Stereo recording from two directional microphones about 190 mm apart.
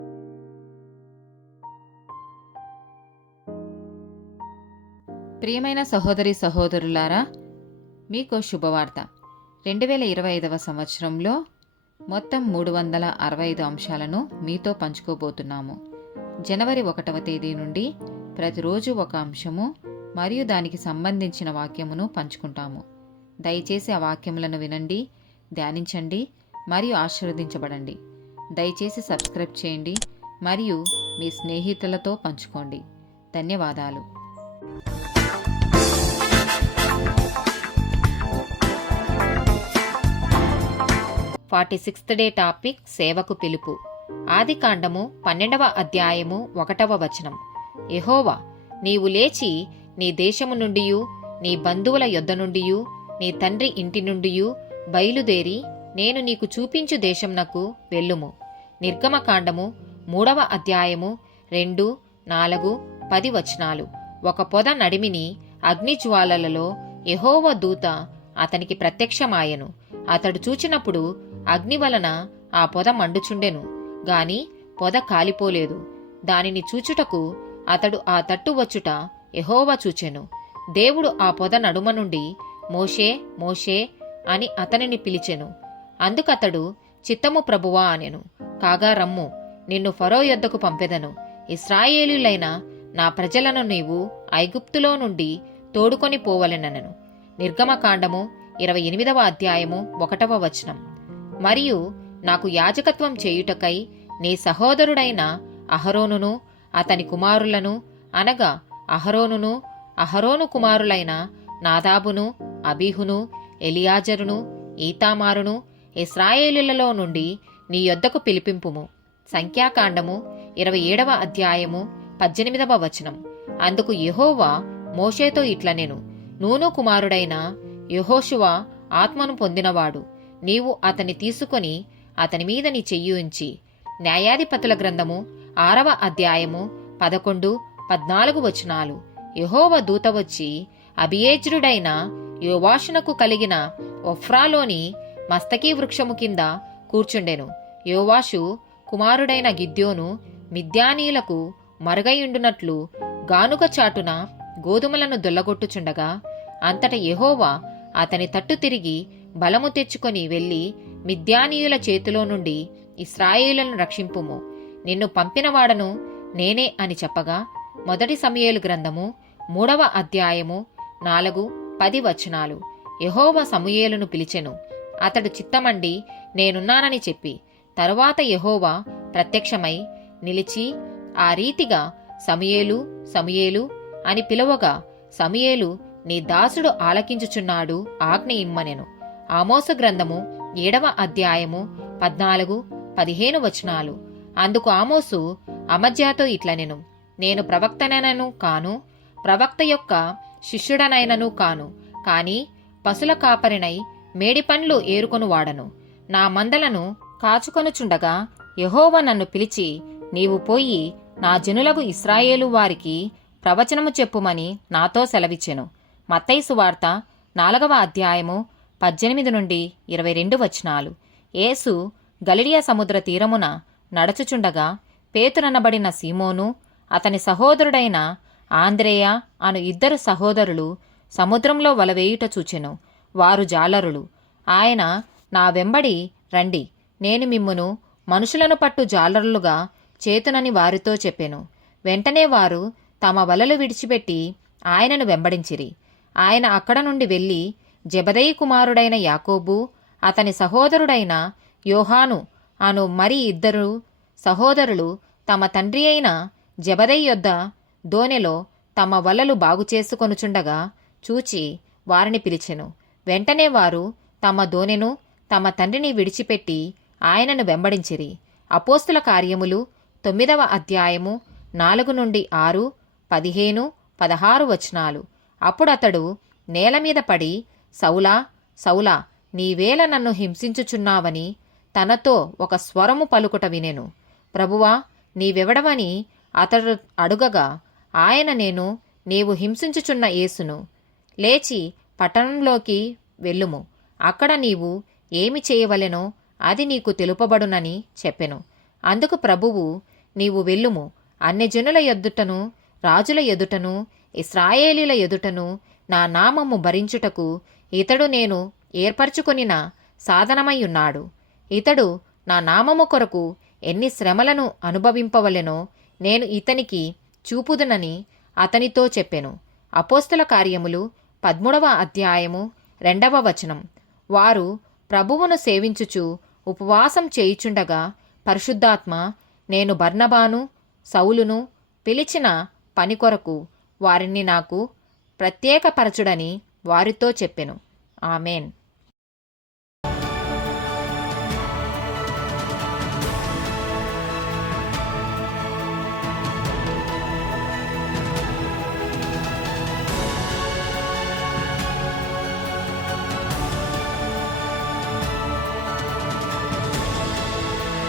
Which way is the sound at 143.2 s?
45° left (ahead or behind).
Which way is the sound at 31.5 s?
50° left (ahead or behind).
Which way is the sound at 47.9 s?
40° left (ahead or behind).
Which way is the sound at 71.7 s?
40° left (ahead or behind).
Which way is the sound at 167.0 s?
45° left (ahead or behind).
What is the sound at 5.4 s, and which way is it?
Speech, 45° left (ahead or behind).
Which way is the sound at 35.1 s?
Centre (ahead or behind).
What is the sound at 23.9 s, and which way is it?
Speech, 50° left (ahead or behind).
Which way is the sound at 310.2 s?
45° left (ahead or behind).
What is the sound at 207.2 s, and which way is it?
Speech, 30° left (ahead or behind).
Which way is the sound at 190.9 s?
45° left (ahead or behind).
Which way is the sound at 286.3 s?
40° left (ahead or behind).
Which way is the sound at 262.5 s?
40° left (ahead or behind).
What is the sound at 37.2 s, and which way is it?
Music, centre (ahead or behind).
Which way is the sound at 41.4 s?
35° left (ahead or behind).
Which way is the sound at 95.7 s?
40° left (ahead or behind).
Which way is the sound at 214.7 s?
30° left (ahead or behind).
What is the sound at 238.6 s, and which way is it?
A woman's voice, 35° left (ahead or behind).